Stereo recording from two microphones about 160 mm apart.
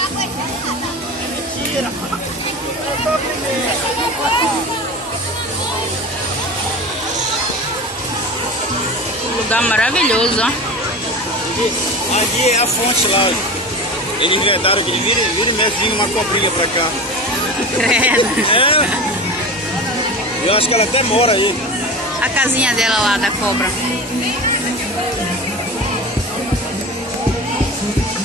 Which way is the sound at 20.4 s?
35° left (ahead or behind).